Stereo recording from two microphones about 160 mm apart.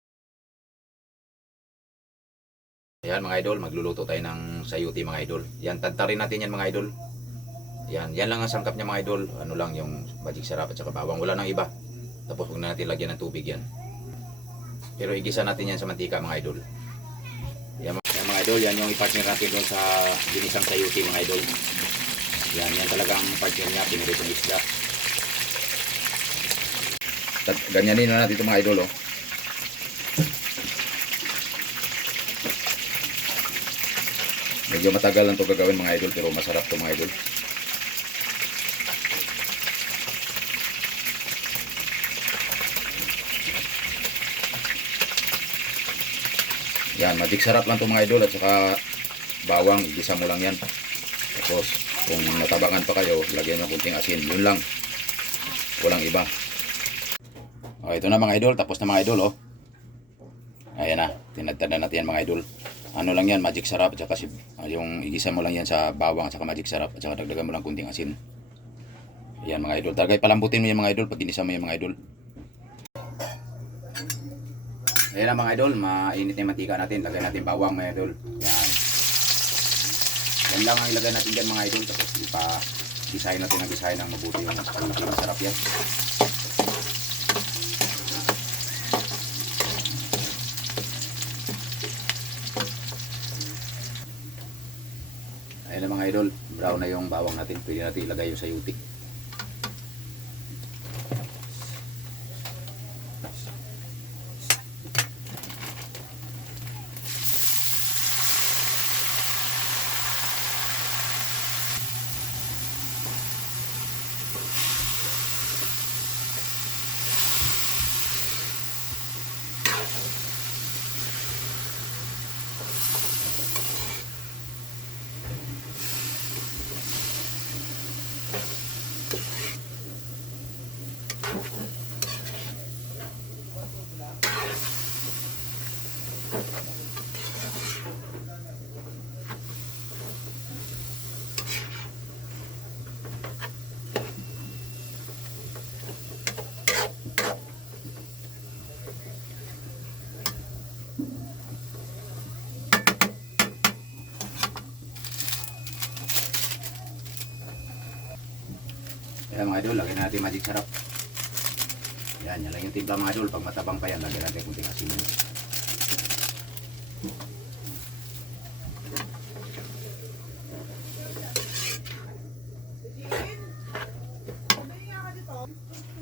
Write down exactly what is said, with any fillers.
Ayan mga idol, magluluto tayo ng sayuti mga idol. Yan, tantarin natin yan mga idol. Yan, yan lang ang sangkap niya mga idol. Ano lang yung magic sarap at saka bawang, wala nang iba. Tapos huwag na natin lagyan ng tubig yan. Pero igisa natin yan sa mantika mga idol. Yan, yan mga idol, yan yung i-partner natin doon sa ginisang sayuti mga idol. Yan, yan talagang partner niya, piniritong isda. Ganyanin na natin ito mga idol, oh. Medyo matagal lang ito gagawin mga idol, pero masarap ito mga idol. Yan, magic sarap lang ito mga idol, at saka bawang, igisa mo lang yan. Tapos kung natabangan pa kayo, lagyan nyo kunting asin, yun lang, walang iba. O, ito na mga idol, tapos na mga idol, oh. Ayan na, tinadtad na natin yan mga idol. Ano lang yan, magic sarap, at saka si, yung igisa mo lang yan sa bawang at saka magic sarap, at saka dagdagan mo lang kunting asin. Ayan mga idol, talaga palambutin mo yan mga idol pag ginisa mo yan mga idol. Ayan na mga idol, mainit na yung mantika natin, lagay natin bawang mga idol. Yan, yan lang ang ilagay natin dyan mga idol, tapos ipa-gisahin natin ang gisahin ng mabuti, yung masarap yan. Ayan na mga idol, brown na yung bawang natin. Pwede natin ilagay yung sayuti. Ayan mga idol, lagyan natin magic sarap. Yan, yan lang yung timpla mga idol. Pag matabang pa yan, lagyan natin kunting asin.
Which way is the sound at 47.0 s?
85° left.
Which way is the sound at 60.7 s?
55° left (ahead or behind).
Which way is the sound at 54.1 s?
85° left.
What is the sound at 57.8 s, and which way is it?
A man's voice, 55° left (ahead or behind).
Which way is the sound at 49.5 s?
70° left (ahead or behind).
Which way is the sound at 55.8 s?
70° left (ahead or behind).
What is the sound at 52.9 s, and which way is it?
Speech, 90° left.